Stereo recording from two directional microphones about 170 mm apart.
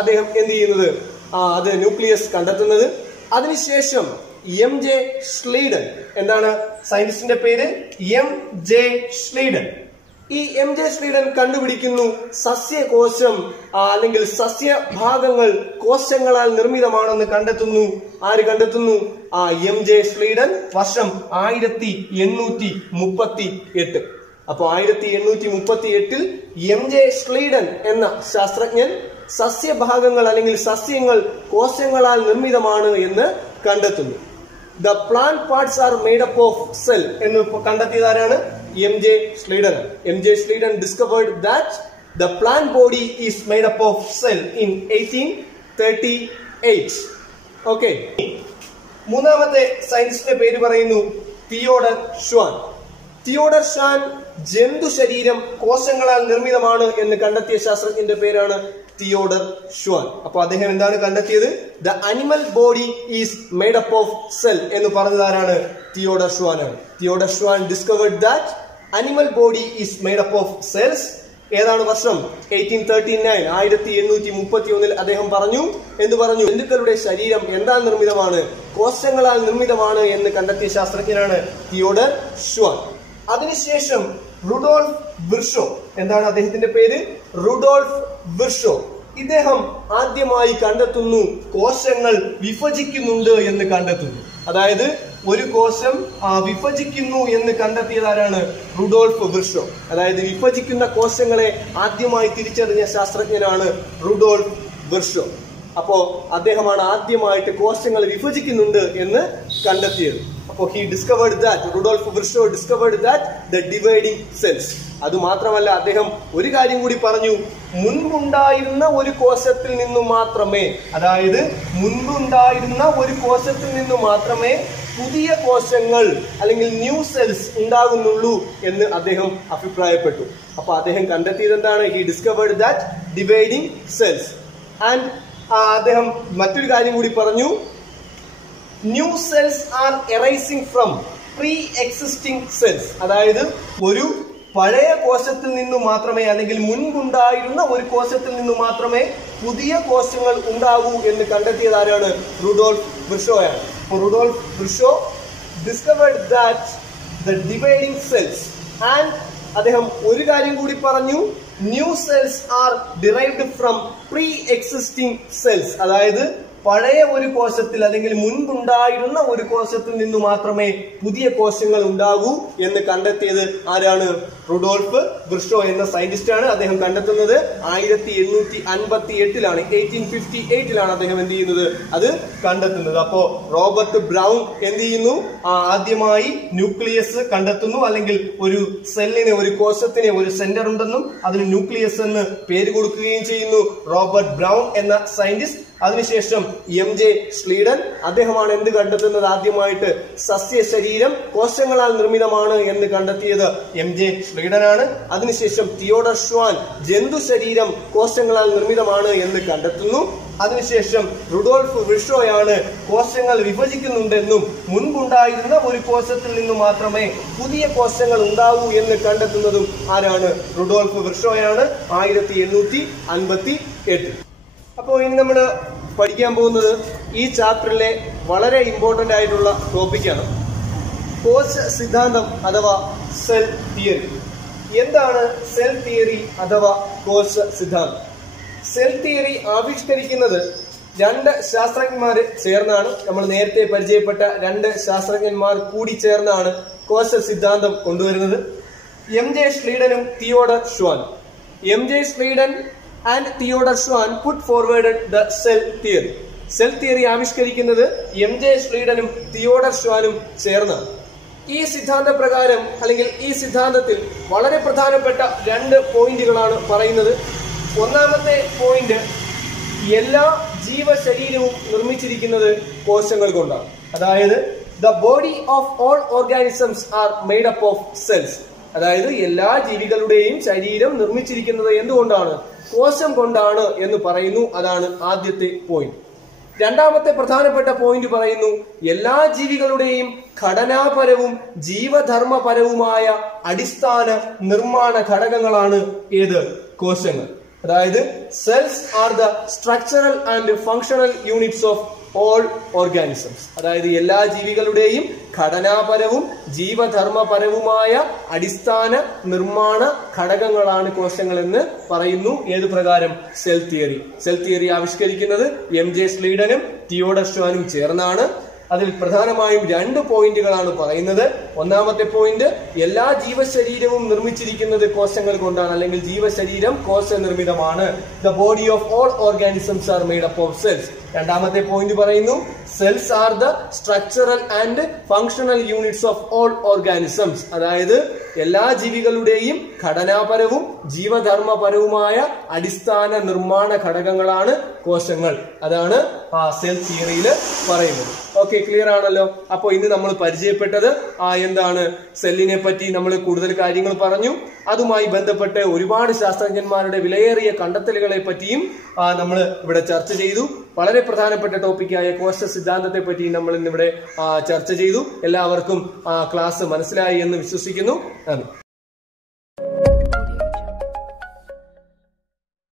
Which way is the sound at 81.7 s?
20° left (ahead or behind).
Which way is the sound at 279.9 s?
15° left (ahead or behind).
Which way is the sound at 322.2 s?
25° left (ahead or behind).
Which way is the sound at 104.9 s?
25° left (ahead or behind).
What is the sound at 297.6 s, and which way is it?
A man's voice, 20° left (ahead or behind).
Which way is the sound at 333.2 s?
25° left (ahead or behind).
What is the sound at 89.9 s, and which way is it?
A man's voice, 20° left (ahead or behind).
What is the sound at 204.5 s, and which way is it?
A man's voice, 10° left (ahead or behind).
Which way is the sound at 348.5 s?
20° left (ahead or behind).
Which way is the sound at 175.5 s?
15° left (ahead or behind).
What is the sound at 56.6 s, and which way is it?
A man's voice, 15° left (ahead or behind).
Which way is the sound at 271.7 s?
20° left (ahead or behind).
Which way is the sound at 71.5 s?
15° left (ahead or behind).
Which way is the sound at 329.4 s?
20° left (ahead or behind).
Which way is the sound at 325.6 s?
20° left (ahead or behind).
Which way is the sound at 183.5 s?
20° left (ahead or behind).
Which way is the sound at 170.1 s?
10° left (ahead or behind).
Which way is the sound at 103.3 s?
20° left (ahead or behind).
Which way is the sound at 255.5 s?
5° left (ahead or behind).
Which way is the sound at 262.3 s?
20° left (ahead or behind).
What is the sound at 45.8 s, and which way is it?
Speech, 15° left (ahead or behind).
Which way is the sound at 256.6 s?
15° left (ahead or behind).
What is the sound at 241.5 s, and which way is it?
A man's voice, 15° left (ahead or behind).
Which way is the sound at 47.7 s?
20° left (ahead or behind).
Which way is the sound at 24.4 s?
15° left (ahead or behind).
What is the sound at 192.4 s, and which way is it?
A man's voice, 15° left (ahead or behind).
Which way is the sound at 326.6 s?
20° left (ahead or behind).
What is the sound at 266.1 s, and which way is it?
A man's voice, 20° left (ahead or behind).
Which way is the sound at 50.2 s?
10° left (ahead or behind).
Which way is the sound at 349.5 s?
15° left (ahead or behind).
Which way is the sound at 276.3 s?
20° left (ahead or behind).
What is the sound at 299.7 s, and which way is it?
Speech, 20° left (ahead or behind).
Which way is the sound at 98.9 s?
5° left (ahead or behind).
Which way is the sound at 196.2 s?
20° left (ahead or behind).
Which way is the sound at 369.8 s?
Centre (ahead or behind).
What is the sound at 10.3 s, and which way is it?
A man's voice, 20° left (ahead or behind).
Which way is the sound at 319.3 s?
20° left (ahead or behind).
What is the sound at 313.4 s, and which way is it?
A man's voice, 20° left (ahead or behind).